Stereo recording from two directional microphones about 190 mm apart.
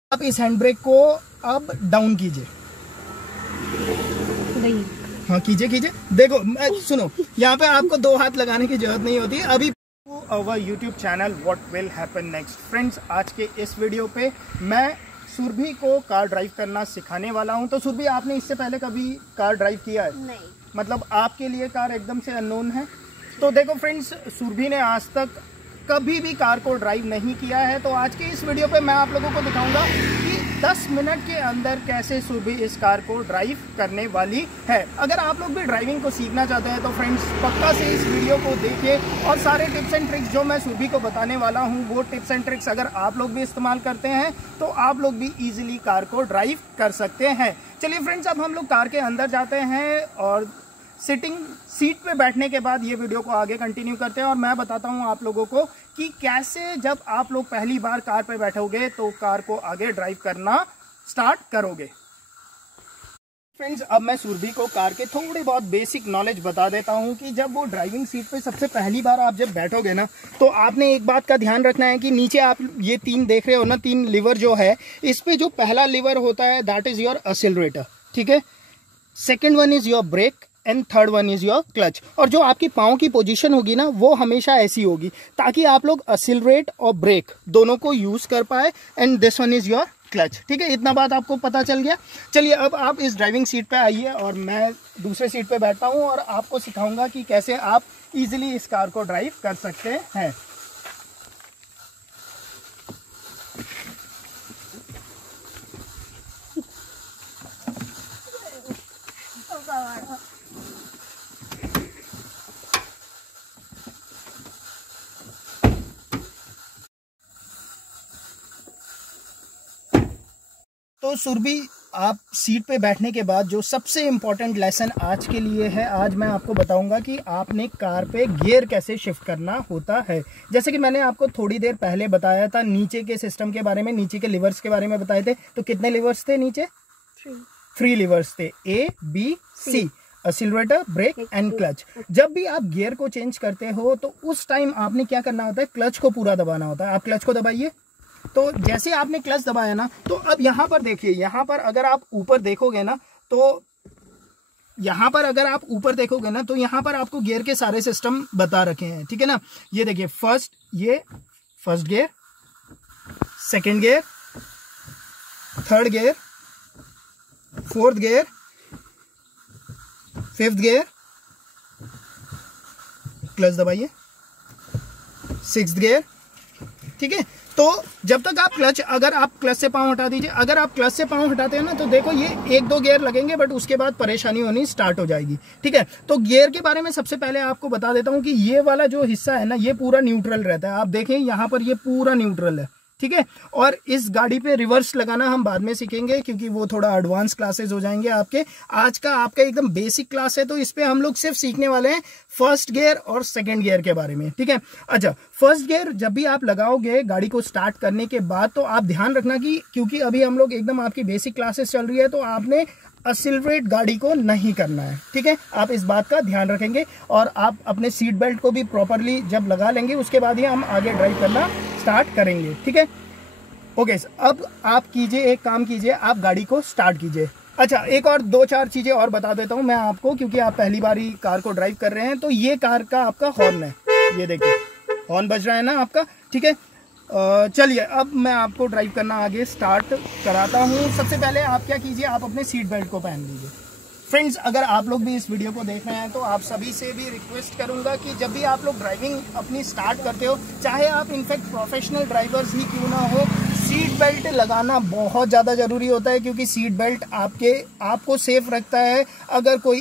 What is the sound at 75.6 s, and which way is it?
Speech, 35° right (ahead or behind).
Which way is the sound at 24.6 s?
15° right (ahead or behind).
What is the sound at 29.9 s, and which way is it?
Vehicle, 55° right (ahead or behind).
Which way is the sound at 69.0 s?
40° right (ahead or behind).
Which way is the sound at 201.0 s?
Centre (ahead or behind).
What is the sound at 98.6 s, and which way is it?
Speech, 5° right (ahead or behind).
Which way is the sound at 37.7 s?
50° right (ahead or behind).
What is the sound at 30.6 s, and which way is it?
Speech, 20° right (ahead or behind).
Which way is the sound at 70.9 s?
45° right (ahead or behind).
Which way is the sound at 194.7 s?
Centre (ahead or behind).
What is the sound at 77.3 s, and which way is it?
Speech, 45° right (ahead or behind).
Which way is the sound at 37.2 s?
20° right (ahead or behind).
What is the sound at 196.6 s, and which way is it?
Speech, 10° left (ahead or behind).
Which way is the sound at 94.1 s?
45° right (ahead or behind).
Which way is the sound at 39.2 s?
20° right (ahead or behind).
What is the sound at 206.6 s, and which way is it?
Speech, 10° left (ahead or behind).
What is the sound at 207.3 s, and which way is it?
Speech, centre (ahead or behind).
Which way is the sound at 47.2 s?
15° right (ahead or behind).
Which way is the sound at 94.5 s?
40° right (ahead or behind).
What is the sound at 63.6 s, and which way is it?
Speech, 35° right (ahead or behind).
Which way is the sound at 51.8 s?
15° right (ahead or behind).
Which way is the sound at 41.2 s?
20° right (ahead or behind).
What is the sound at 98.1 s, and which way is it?
Speech, 10° left (ahead or behind).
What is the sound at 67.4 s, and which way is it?
Speech, 25° right (ahead or behind).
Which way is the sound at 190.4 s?
Centre (ahead or behind).